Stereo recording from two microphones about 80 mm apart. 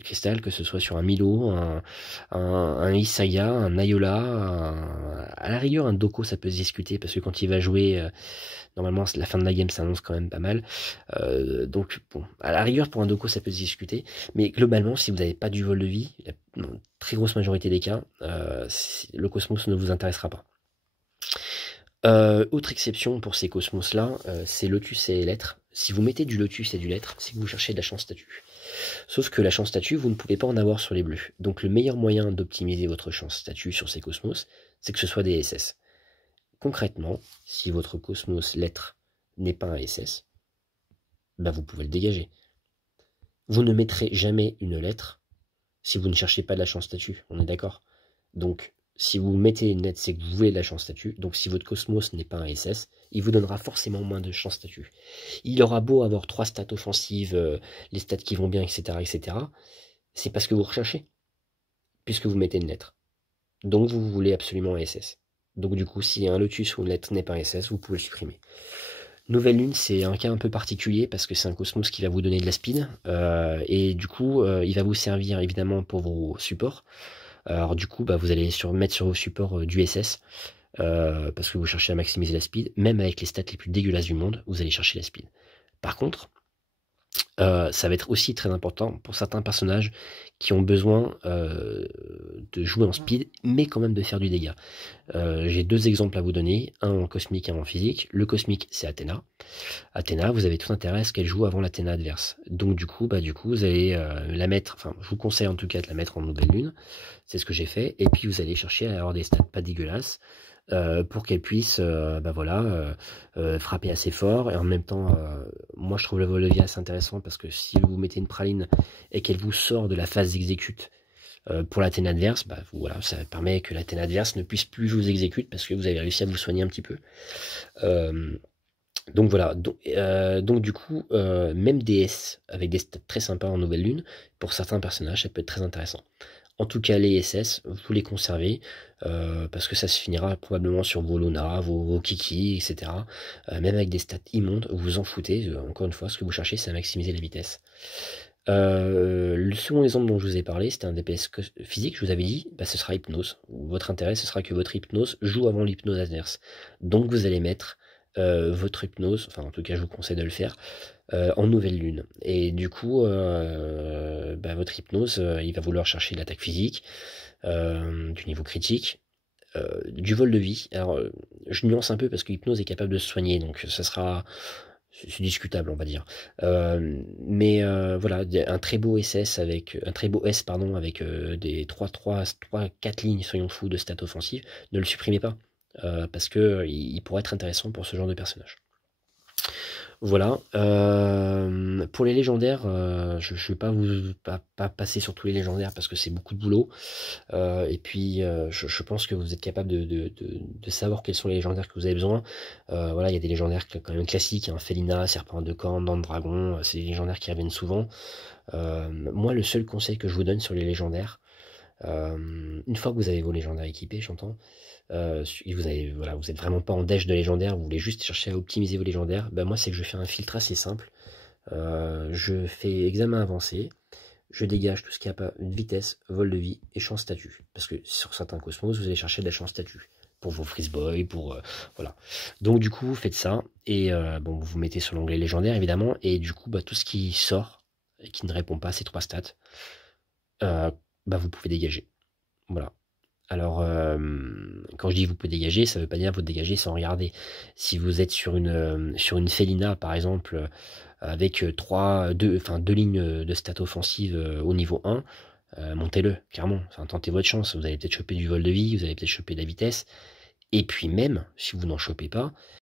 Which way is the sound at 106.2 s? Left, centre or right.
Right.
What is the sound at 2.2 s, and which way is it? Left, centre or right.
Speech, centre.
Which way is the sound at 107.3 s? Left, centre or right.
Centre.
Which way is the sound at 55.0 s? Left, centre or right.
Centre.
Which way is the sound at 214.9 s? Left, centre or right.
Centre.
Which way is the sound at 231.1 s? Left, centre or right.
Centre.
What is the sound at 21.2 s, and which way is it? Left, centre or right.
Speech, centre.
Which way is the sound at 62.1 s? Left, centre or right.
Centre.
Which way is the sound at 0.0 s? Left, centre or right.
Centre.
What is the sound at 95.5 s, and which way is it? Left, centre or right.
Speech, right.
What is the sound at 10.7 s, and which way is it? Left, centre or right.
Speech, centre.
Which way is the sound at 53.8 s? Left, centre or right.
Centre.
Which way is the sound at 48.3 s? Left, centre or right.
Right.